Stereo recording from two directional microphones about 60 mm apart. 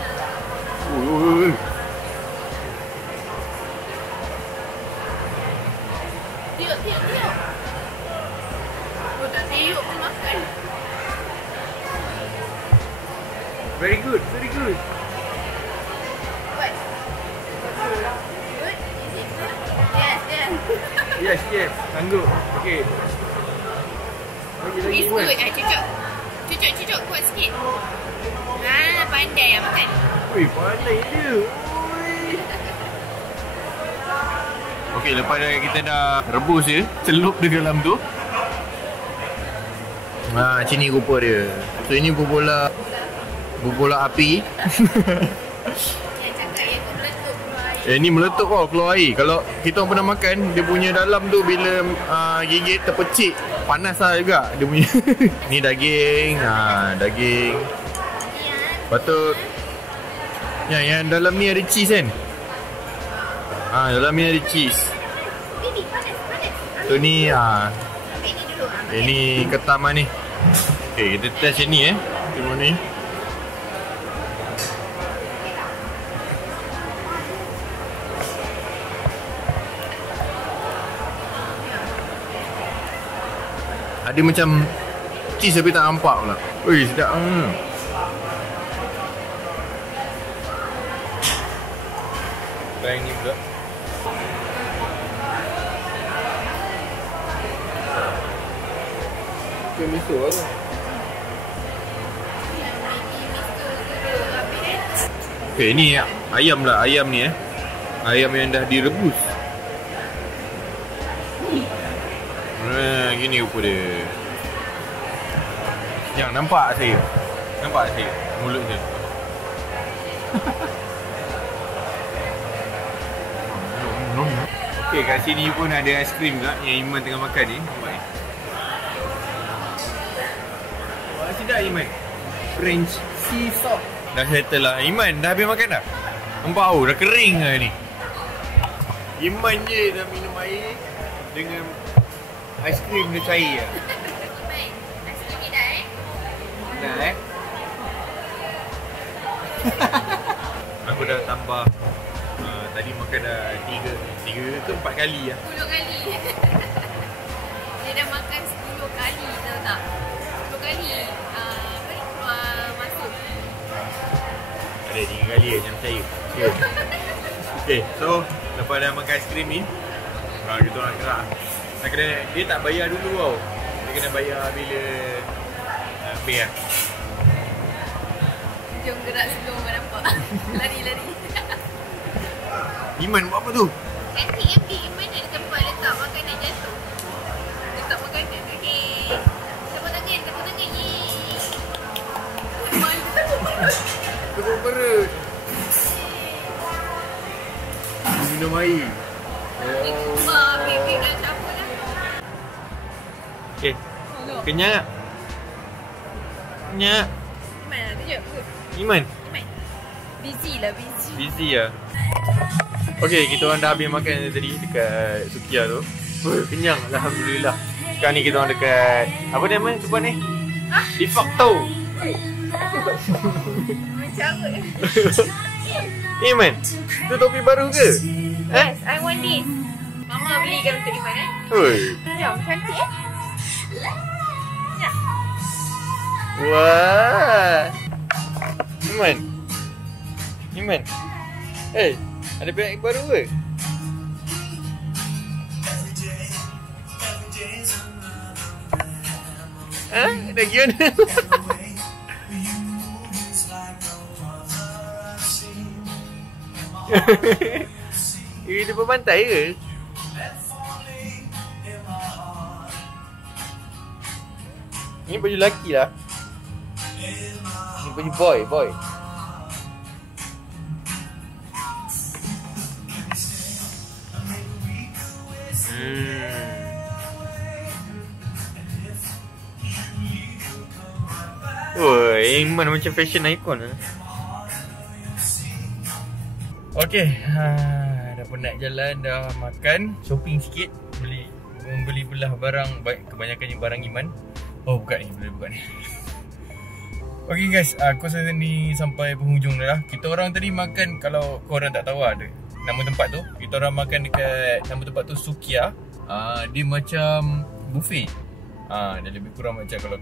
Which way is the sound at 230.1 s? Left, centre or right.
Centre.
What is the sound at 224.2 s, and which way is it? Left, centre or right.
Speech, centre.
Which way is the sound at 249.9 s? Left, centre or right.
Centre.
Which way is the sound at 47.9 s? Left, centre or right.
Centre.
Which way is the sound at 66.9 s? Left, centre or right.
Centre.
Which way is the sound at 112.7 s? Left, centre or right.
Centre.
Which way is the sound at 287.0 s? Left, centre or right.
Centre.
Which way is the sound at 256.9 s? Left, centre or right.
Centre.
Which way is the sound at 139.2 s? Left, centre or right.
Centre.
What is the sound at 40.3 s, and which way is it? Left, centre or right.
Speech, centre.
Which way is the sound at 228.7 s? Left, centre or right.
Centre.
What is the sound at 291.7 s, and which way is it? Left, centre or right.
Speech, centre.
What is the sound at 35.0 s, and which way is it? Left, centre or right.
Speech, centre.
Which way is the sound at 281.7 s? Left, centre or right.
Right.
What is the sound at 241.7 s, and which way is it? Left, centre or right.
Music, centre.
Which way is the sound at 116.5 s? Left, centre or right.
Left.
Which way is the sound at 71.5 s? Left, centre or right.
Centre.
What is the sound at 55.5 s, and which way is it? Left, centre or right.
Speech, centre.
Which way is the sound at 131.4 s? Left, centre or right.
Centre.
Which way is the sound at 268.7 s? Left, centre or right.
Centre.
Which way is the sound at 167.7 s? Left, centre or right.
Centre.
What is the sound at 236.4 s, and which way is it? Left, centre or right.
Speech, centre.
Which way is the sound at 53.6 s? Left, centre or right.
Centre.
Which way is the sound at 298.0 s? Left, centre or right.
Right.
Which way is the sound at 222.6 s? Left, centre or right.
Right.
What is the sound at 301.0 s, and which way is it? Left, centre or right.
Speech, centre.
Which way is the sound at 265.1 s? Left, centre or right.
Centre.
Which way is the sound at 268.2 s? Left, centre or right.
Centre.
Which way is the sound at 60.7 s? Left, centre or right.
Centre.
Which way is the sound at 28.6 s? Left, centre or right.
Right.